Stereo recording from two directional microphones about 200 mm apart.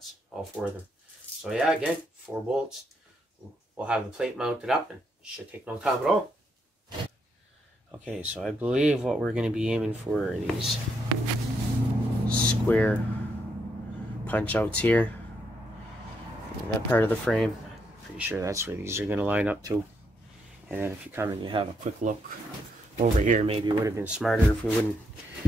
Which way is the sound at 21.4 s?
25° right (ahead or behind).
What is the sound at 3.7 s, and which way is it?
Speech, 5° right (ahead or behind).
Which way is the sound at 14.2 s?
5° left (ahead or behind).